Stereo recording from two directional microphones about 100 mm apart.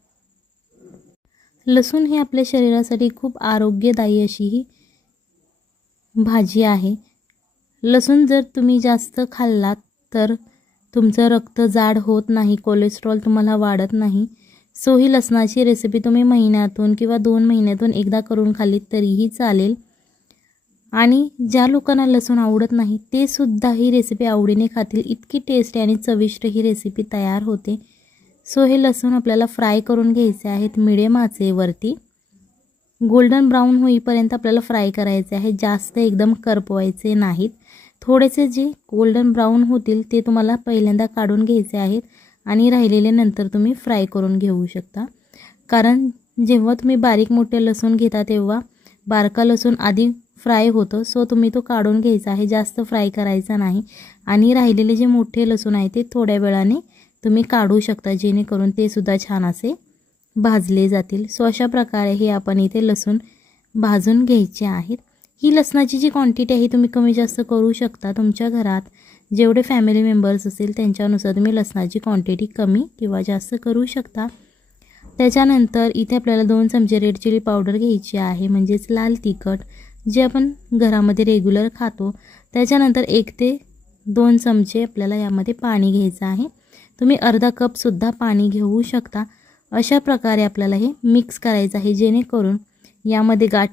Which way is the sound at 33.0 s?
25° left (ahead or behind).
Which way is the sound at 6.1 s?
35° left (ahead or behind).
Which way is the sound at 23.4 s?
25° left (ahead or behind).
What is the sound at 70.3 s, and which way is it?
Speech, 25° left (ahead or behind).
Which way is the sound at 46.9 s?
30° left (ahead or behind).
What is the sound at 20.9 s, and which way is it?
A woman's voice, 30° left (ahead or behind).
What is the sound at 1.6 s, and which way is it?
A woman's voice, 35° left (ahead or behind).